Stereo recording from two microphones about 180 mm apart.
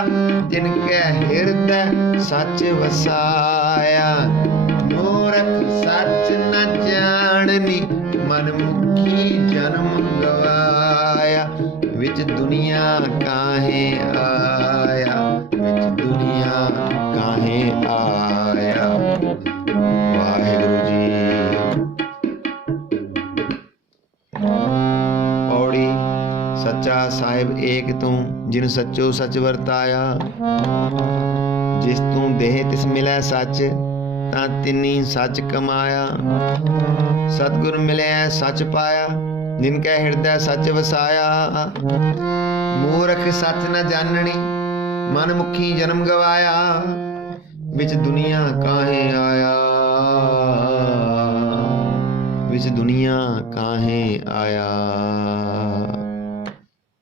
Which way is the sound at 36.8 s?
15° left (ahead or behind).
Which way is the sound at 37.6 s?
50° left (ahead or behind).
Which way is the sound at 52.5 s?
50° left (ahead or behind).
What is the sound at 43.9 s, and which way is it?
Speech, 50° left (ahead or behind).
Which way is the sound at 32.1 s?
40° left (ahead or behind).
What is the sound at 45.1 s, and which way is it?
Music, 55° left (ahead or behind).